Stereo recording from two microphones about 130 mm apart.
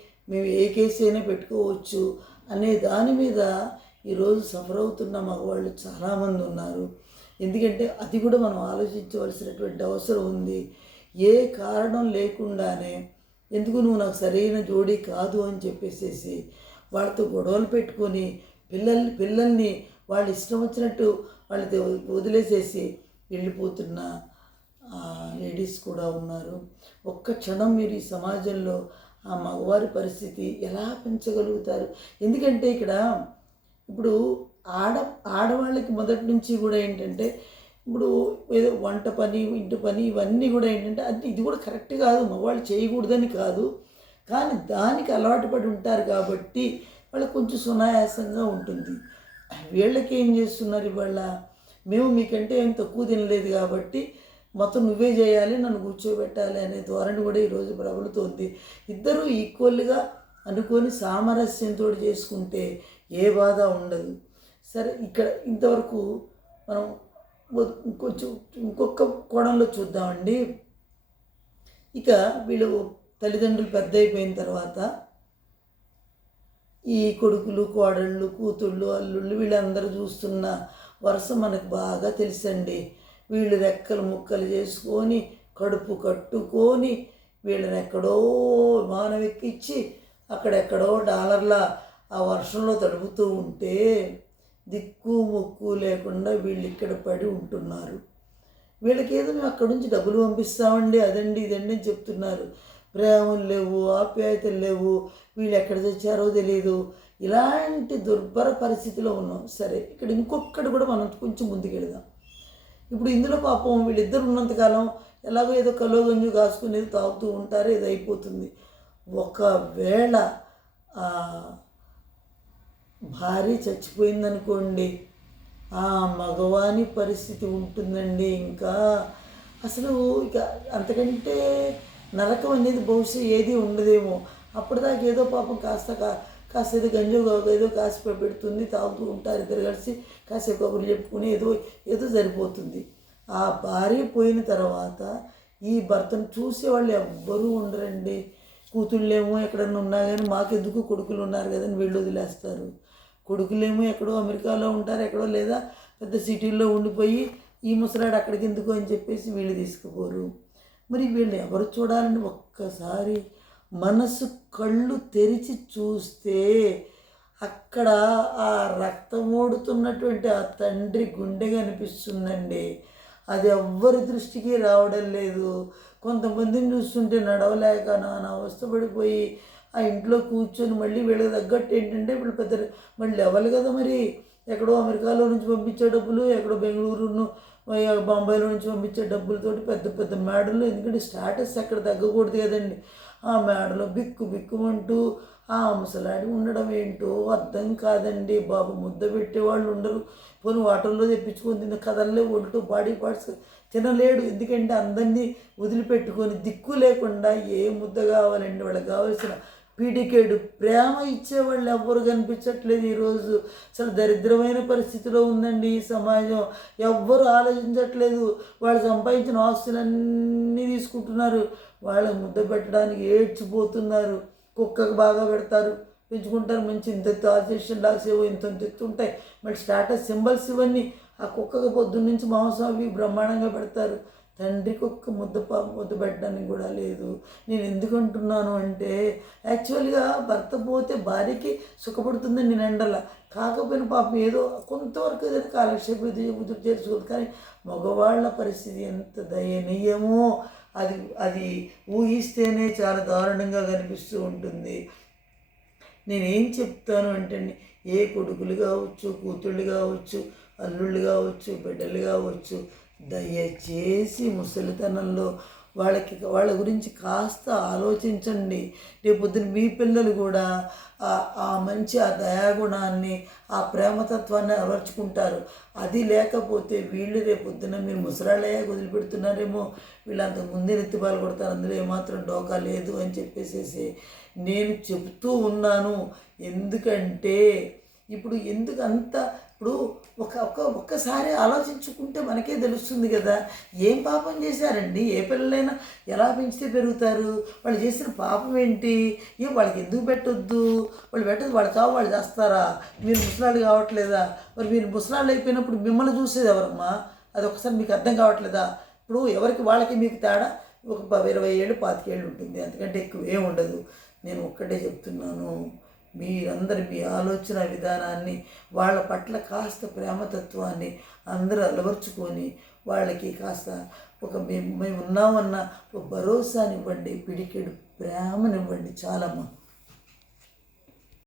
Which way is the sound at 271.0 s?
25° right (ahead or behind).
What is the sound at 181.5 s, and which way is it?
Speech, 15° right (ahead or behind).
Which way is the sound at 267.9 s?
40° left (ahead or behind).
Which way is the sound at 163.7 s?
10° right (ahead or behind).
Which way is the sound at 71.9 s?
15° right (ahead or behind).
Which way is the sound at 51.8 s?
15° right (ahead or behind).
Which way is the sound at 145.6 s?
20° right (ahead or behind).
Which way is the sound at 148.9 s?
20° right (ahead or behind).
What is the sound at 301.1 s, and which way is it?
Speech, 10° right (ahead or behind).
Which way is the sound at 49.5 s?
15° right (ahead or behind).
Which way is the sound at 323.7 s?
5° right (ahead or behind).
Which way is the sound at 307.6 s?
10° right (ahead or behind).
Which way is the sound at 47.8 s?
20° right (ahead or behind).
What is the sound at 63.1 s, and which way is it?
Speech, 10° right (ahead or behind).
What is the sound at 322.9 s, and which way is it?
Speech, 15° left (ahead or behind).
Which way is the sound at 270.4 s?
10° left (ahead or behind).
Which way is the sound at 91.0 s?
15° right (ahead or behind).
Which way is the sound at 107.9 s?
15° right (ahead or behind).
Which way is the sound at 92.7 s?
15° right (ahead or behind).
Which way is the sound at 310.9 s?
10° right (ahead or behind).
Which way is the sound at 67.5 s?
15° right (ahead or behind).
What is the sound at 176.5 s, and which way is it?
Speech, 20° right (ahead or behind).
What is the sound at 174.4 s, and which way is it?
Speech, 20° right (ahead or behind).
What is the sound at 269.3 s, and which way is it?
A man's voice, 10° right (ahead or behind).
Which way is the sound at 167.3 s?
10° right (ahead or behind).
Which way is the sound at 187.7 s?
15° right (ahead or behind).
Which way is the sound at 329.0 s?
10° right (ahead or behind).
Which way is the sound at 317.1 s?
5° right (ahead or behind).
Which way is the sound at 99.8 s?
15° right (ahead or behind).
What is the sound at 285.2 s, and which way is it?
A woman's voice, 10° right (ahead or behind).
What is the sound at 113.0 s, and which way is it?
A man's voice, 20° right (ahead or behind).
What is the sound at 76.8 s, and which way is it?
Speech, 15° right (ahead or behind).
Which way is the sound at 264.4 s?
15° right (ahead or behind).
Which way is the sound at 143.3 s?
20° right (ahead or behind).